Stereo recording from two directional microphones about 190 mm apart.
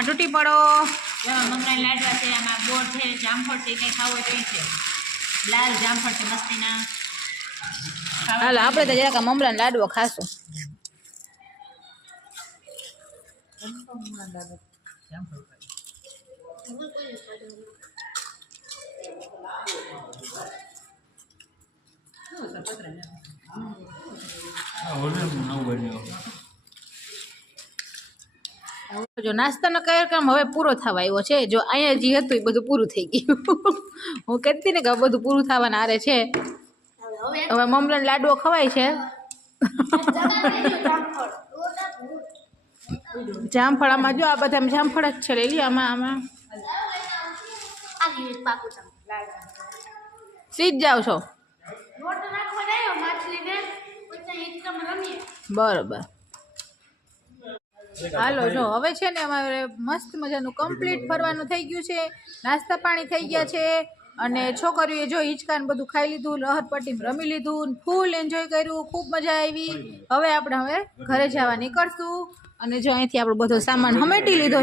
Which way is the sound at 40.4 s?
10° left (ahead or behind).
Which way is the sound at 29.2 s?
Centre (ahead or behind).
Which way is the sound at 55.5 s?
5° left (ahead or behind).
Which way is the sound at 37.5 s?
10° left (ahead or behind).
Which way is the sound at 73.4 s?
20° left (ahead or behind).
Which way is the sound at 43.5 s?
5° right (ahead or behind).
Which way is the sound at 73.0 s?
Centre (ahead or behind).